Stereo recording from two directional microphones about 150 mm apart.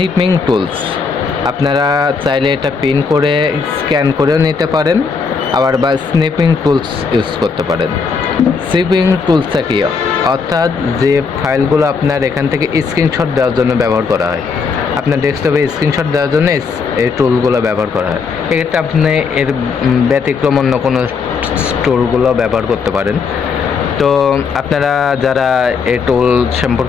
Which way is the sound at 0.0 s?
30° right (ahead or behind).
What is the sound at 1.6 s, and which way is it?
Speech, 25° right (ahead or behind).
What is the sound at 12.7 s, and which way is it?
Speech, 25° right (ahead or behind).